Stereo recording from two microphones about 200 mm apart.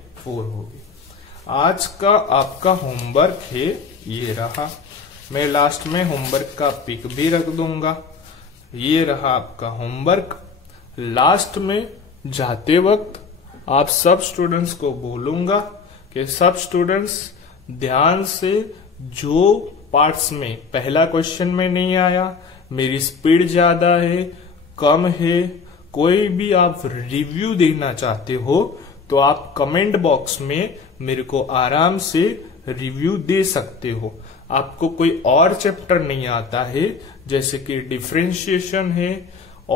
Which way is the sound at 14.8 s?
30° left (ahead or behind).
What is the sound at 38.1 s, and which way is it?
Speech, 35° left (ahead or behind).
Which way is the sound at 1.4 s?
25° left (ahead or behind).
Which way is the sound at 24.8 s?
20° left (ahead or behind).